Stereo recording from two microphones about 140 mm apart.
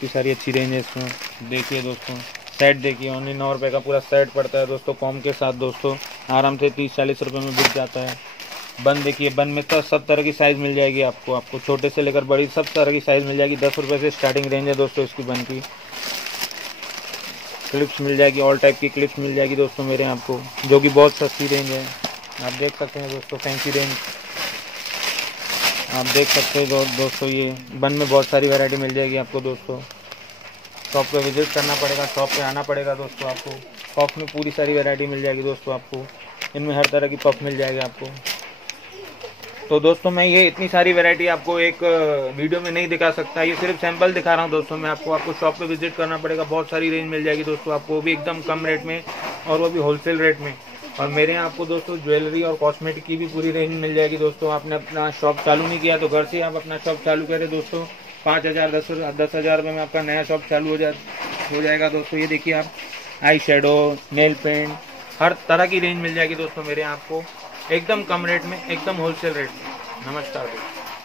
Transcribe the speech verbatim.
की सारी अच्छी रेंज है इसमें। देखिए दोस्तों सेट देखिए, ओनली नौ रुपये का पूरा सेट पड़ता है दोस्तों, कॉम के साथ दोस्तों आराम से तीस चालीस रुपये में बिक जाता है। बन देखिए, बन में तो सब तरह की साइज़ मिल जाएगी आपको आपको छोटे से लेकर बड़ी सब तरह की साइज़ मिल जाएगी। दस रुपये से स्टार्टिंग रेंज है दोस्तों इसकी बन की। क्लिप्स मिल जाएगी, ऑल टाइप की क्लिप्स मिल जाएगी दोस्तों मेरे आपको, जो कि बहुत सस्ती रेंज है। आप देख सकते हैं दोस्तों फैंसी रेंज आप देख सकते हैं दो, दोस्तों ये बन में बहुत सारी वैरायटी मिल जाएगी आपको दोस्तों। शॉप पे विजिट करना पड़ेगा, शॉप पे आना पड़ेगा दोस्तों आपको। पफ में पूरी सारी वैरायटी मिल जाएगी दोस्तों आपको, इनमें हर तरह की पफ मिल जाएगी आपको। तो दोस्तों मैं ये इतनी सारी वैरायटी आपको एक वीडियो में नहीं दिखा सकता, ये सिर्फ सैंपल दिखा रहा हूँ दोस्तों मैं आपको। आपको शॉप पे विजिट करना पड़ेगा, बहुत सारी रेंज मिल जाएगी दोस्तों आपको, वो भी एकदम कम रेट में और वो भी होलसेल रेट में। और मेरे यहाँ आपको दोस्तों ज्वेलरी और कॉस्मेटिक की भी पूरी रेंज मिल जाएगी दोस्तों। आपने अपना शॉप चालू नहीं किया तो घर से आप अपना शॉप चालू करें दोस्तों, पाँच हज़ार दस दस हज़ार रुपये में आपका नया शॉप चालू हो जा हो जाएगा दोस्तों। ये देखिए आप आई शेडो, नेल पेंट, हर तरह की रेंज मिल जाएगी दोस्तों मेरे यहाँ आपको एकदम कम रेट में, एकदम होलसेल रेट में। नमस्कार दोस्तों।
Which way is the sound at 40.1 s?
25° left (ahead or behind).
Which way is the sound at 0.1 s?
60° left (ahead or behind).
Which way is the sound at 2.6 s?
55° left (ahead or behind).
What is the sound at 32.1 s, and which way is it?
Speech, 25° left (ahead or behind).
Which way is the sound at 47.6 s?
5° right (ahead or behind).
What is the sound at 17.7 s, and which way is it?
A man's voice, 35° left (ahead or behind).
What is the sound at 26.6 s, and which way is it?
Speech, 35° left (ahead or behind).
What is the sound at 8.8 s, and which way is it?
A man's voice, 45° left (ahead or behind).